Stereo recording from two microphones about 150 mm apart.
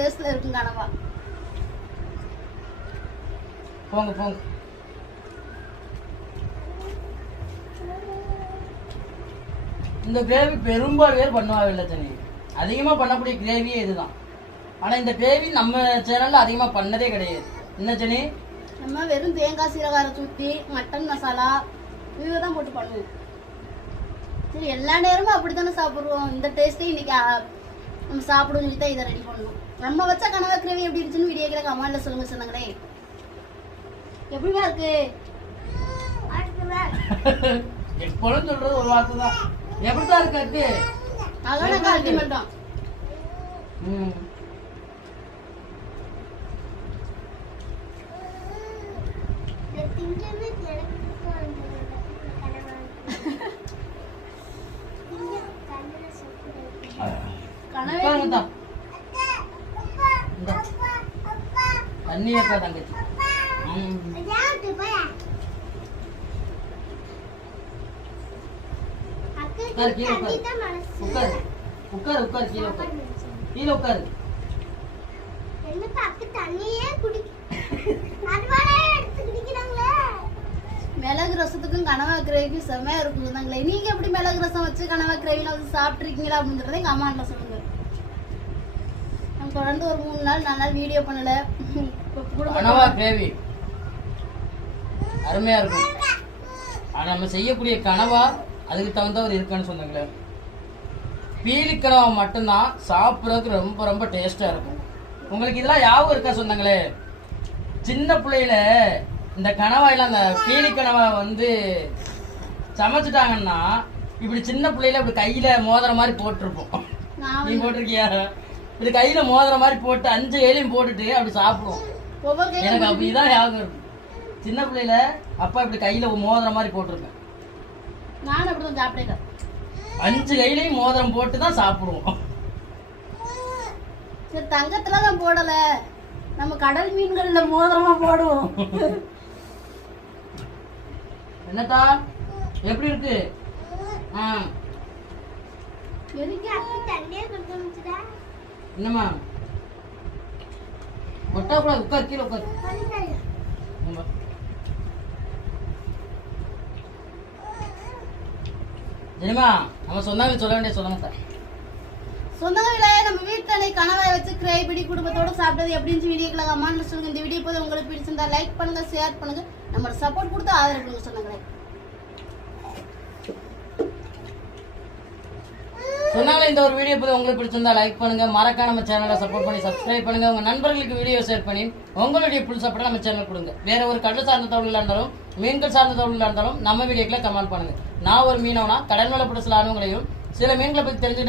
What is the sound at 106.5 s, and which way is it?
A woman's voice, 30° left (ahead or behind).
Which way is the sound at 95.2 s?
30° left (ahead or behind).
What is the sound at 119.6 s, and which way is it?
A man's voice, 25° left (ahead or behind).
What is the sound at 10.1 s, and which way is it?
A woman's voice, 25° left (ahead or behind).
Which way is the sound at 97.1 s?
30° left (ahead or behind).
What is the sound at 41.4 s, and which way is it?
A woman's voice, 15° right (ahead or behind).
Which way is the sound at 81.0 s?
15° right (ahead or behind).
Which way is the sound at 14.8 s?
30° left (ahead or behind).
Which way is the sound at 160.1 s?
30° left (ahead or behind).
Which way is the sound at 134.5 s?
20° right (ahead or behind).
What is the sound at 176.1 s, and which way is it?
A man's voice, 30° left (ahead or behind).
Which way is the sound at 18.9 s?
20° right (ahead or behind).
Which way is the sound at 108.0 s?
25° left (ahead or behind).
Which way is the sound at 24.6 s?
15° right (ahead or behind).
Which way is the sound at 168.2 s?
20° right (ahead or behind).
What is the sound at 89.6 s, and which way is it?
A woman's voice, 20° right (ahead or behind).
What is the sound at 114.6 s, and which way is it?
A woman's voice, 30° left (ahead or behind).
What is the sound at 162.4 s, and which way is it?
A woman's voice, 20° right (ahead or behind).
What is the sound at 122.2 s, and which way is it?
A woman's voice, 20° right (ahead or behind).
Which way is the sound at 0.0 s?
20° right (ahead or behind).